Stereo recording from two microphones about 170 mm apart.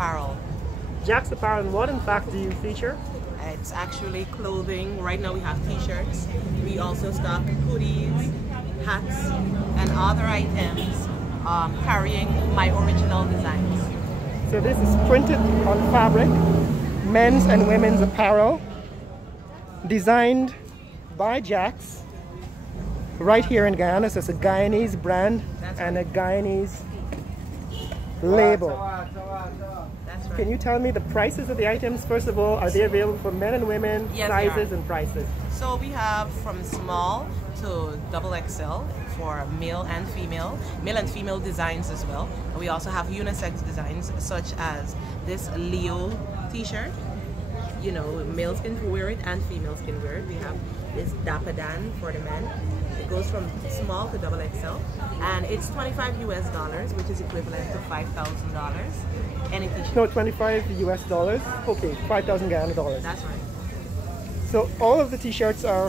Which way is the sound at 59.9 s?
10° left (ahead or behind).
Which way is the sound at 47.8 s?
5° left (ahead or behind).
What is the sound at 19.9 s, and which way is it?
Speech, centre (ahead or behind).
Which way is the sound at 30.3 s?
20° left (ahead or behind).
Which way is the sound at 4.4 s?
15° right (ahead or behind).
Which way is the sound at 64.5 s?
5° left (ahead or behind).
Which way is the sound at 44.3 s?
Centre (ahead or behind).